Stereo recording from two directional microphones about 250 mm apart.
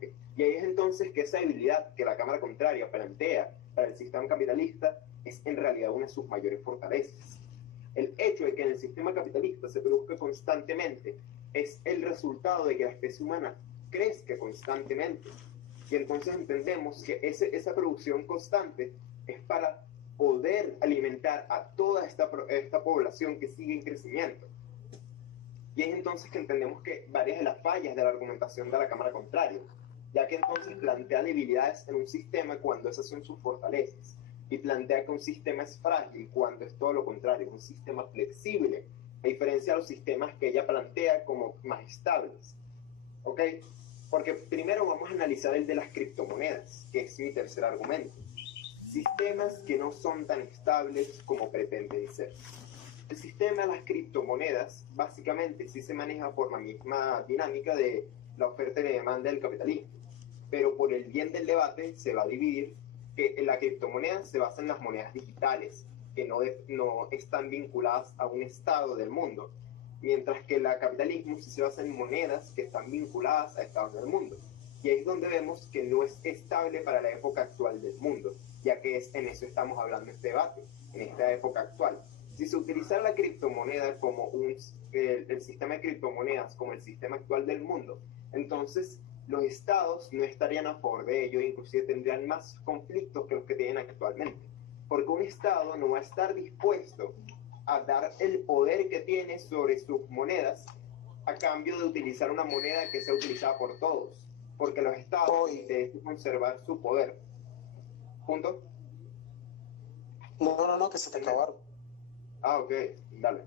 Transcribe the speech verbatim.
Y ahí es entonces que esa debilidad que la Cámara Contraria plantea para el sistema capitalista es en realidad una de sus mayores fortalezas. El hecho de que en el sistema capitalista se produzca constantemente es el resultado de que la especie humana crezca constantemente. Y entonces entendemos que ese, esa producción constante es para poder alimentar a toda esta, esta población que sigue en crecimiento. Y es entonces que entendemos que varias de las fallas de la argumentación de la Cámara Contraria, ya que entonces plantea debilidades en un sistema cuando esas son sus fortalezas, y plantea que un sistema es frágil cuando es todo lo contrario, un sistema flexible, a diferencia de los sistemas que ella plantea como más estables. ¿Ok? Porque primero vamos a analizar el de las criptomonedas, que es mi tercer argumento. Sistemas que no son tan estables como pretenden ser. El sistema de las criptomonedas básicamente sí se maneja por la misma dinámica de la oferta y la demanda del capitalismo, pero por el bien del debate se va a dividir que la criptomoneda se basa en las monedas digitales, que no, de, no están vinculadas a un estado del mundo, mientras que el capitalismo sí se basa en monedas que están vinculadas a estados del mundo. Y ahí es donde vemos que no es estable para la época actual del mundo, ya que es, en eso estamos hablando en este debate, en esta época actual. Si se utilizara la criptomoneda como un, el, el sistema de criptomonedas como el sistema actual del mundo, entonces los estados no estarían a favor de ello, inclusive tendrían más conflictos que los que tienen actualmente, porque un estado no va a estar dispuesto a dar el poder que tiene sobre sus monedas a cambio de utilizar una moneda que sea utilizada por todos, porque los estados intentan conservar su poder. ¿Punto? No, no, no, que se te acabaron. Ah, ok, dale.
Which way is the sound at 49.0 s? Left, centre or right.
Left.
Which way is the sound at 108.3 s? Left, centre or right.
Left.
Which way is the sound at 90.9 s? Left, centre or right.
Left.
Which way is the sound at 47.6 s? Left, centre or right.
Left.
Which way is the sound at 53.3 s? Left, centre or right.
Left.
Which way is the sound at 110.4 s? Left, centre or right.
Left.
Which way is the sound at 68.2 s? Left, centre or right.
Left.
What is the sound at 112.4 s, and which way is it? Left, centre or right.
A man's voice, left.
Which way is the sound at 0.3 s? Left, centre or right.
Left.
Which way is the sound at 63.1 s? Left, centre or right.
Left.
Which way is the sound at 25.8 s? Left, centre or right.
Left.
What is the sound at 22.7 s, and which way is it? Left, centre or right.
Speech, left.